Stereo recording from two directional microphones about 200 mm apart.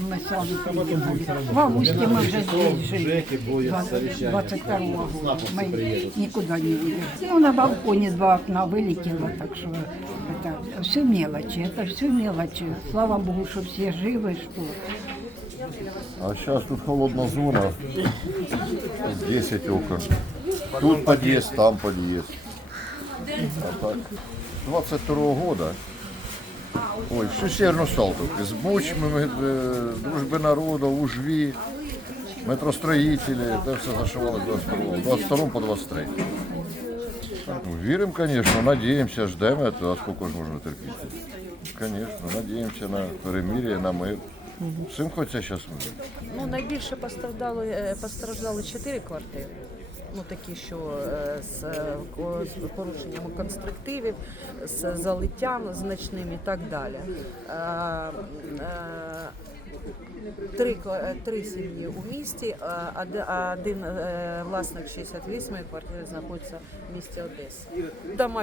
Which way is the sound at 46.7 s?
Centre (ahead or behind).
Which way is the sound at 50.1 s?
Centre (ahead or behind).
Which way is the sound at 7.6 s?
10° right (ahead or behind).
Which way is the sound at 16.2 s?
10° right (ahead or behind).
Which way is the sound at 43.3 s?
Centre (ahead or behind).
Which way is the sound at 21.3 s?
20° right (ahead or behind).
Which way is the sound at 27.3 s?
5° right (ahead or behind).